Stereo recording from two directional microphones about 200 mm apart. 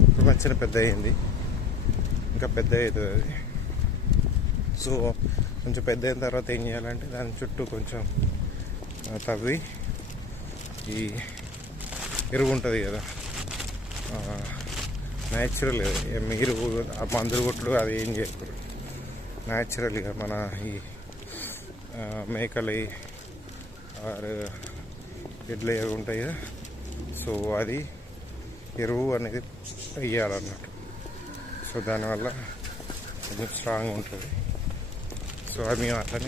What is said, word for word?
ఇప్పుడు మంచిగా పెద్ద అయింది, ఇంకా పెద్ద అవుతుంది అది. సో కొంచెం పెద్ద అయిన తర్వాత ఏం చేయాలంటే దాని చుట్టూ కొంచెం తవ్వి ఈ ఎరువు ఉంటుంది కదా, న్యాచురల్ ఎరువు, మందులు కొట్టుడు అది ఏం చేయకూడదు. న్యాచురల్గా మన ఈ మేకలు ఆరు ఎడ్లు ఎరువు ఉంటాయి కదా, సో అది ఎరువు అనేది వేయాలన్నట్టు. సో దానివల్ల కొంచెం స్ట్రాంగ్ ఉంటుంది. సో అది మేము అట్లనే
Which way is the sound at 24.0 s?
10° left (ahead or behind).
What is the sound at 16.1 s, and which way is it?
Speech, 15° left (ahead or behind).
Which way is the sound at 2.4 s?
15° left (ahead or behind).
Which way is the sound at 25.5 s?
15° left (ahead or behind).